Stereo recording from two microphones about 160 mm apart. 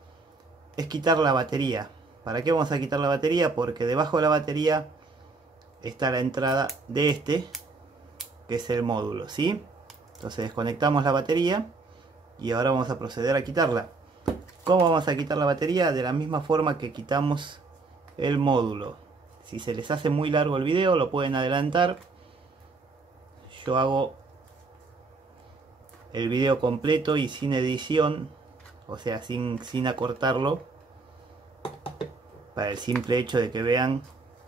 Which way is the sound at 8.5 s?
25° right (ahead or behind).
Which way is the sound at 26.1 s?
30° right (ahead or behind).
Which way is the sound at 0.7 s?
25° right (ahead or behind).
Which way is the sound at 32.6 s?
25° right (ahead or behind).